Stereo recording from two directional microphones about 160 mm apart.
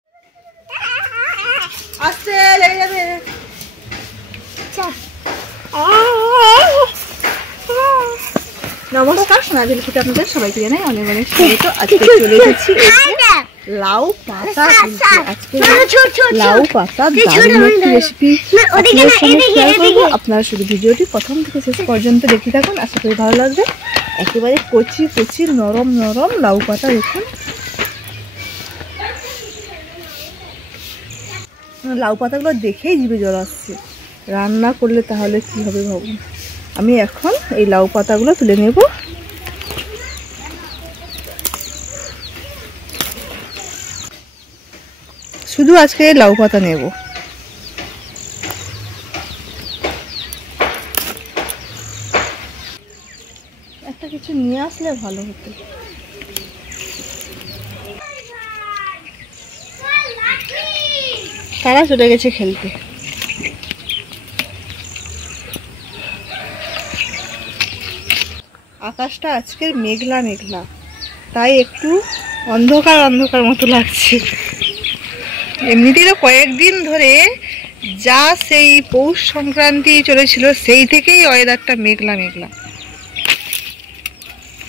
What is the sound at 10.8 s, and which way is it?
Speech, 20° right (ahead or behind).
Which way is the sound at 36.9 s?
5° right (ahead or behind).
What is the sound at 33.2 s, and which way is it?
Speech, 20° right (ahead or behind).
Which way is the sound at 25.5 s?
15° right (ahead or behind).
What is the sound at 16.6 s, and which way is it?
Speech, 20° right (ahead or behind).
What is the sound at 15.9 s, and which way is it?
Speech, 35° right (ahead or behind).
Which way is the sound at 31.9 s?
5° right (ahead or behind).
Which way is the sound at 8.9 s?
25° right (ahead or behind).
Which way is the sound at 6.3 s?
15° right (ahead or behind).